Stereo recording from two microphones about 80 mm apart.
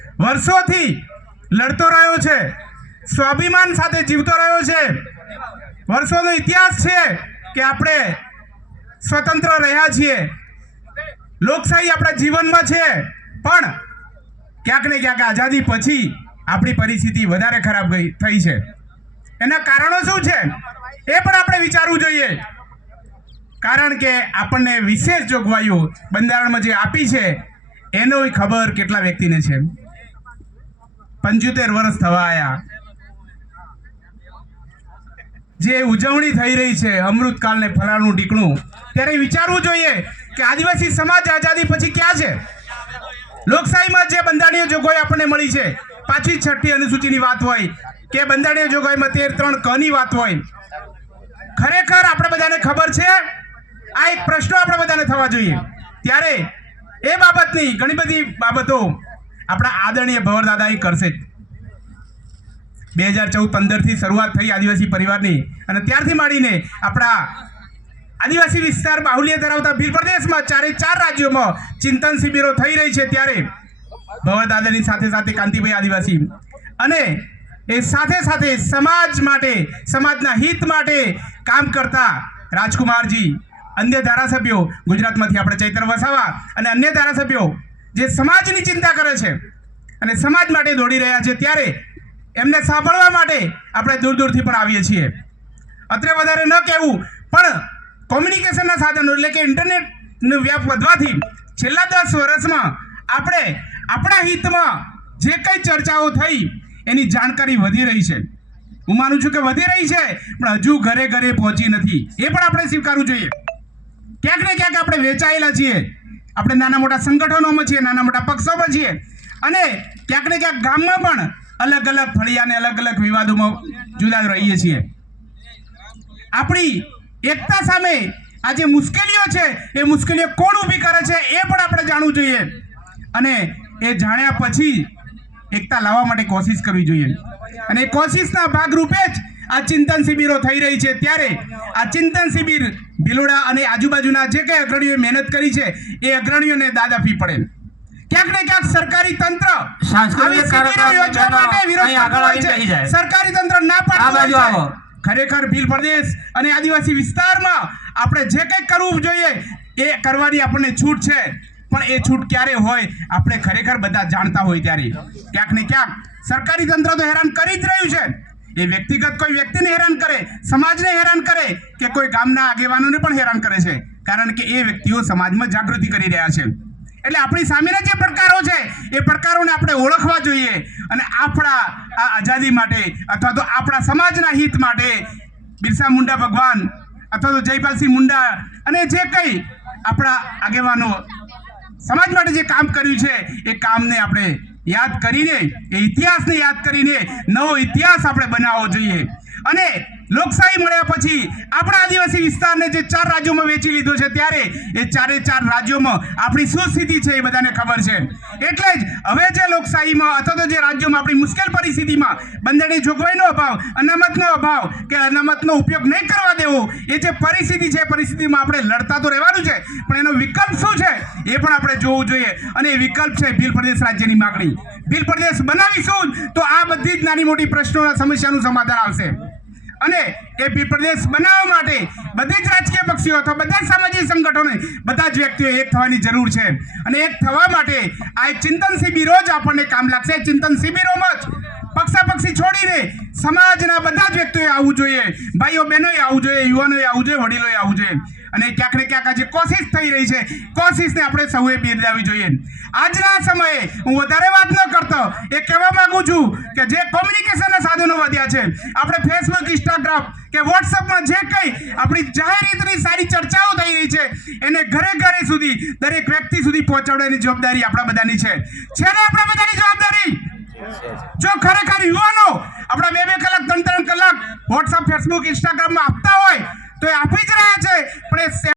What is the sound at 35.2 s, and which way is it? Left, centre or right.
A man's voice, left.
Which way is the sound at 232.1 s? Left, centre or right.
Left.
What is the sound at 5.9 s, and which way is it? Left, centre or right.
A man's voice, left.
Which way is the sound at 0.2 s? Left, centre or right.
Left.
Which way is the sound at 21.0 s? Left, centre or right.
Left.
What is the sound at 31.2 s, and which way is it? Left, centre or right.
A man's voice, left.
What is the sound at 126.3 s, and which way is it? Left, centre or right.
A man's voice, left.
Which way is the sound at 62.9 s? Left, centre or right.
Left.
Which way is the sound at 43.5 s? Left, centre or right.
Left.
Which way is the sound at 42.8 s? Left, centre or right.
Centre.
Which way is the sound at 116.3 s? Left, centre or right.
Left.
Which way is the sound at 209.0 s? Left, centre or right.
Left.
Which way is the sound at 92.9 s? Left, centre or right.
Left.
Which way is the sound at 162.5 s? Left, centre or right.
Left.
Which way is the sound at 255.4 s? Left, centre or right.
Left.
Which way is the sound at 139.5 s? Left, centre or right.
Left.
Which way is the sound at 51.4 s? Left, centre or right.
Left.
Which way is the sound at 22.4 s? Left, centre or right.
Centre.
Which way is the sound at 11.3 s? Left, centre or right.
Left.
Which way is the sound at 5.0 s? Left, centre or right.
Centre.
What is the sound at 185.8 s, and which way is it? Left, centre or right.
A man's voice, left.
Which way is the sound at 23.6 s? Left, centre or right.
Left.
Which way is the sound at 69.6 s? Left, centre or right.
Left.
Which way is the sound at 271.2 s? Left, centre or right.
Left.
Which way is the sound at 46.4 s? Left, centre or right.
Left.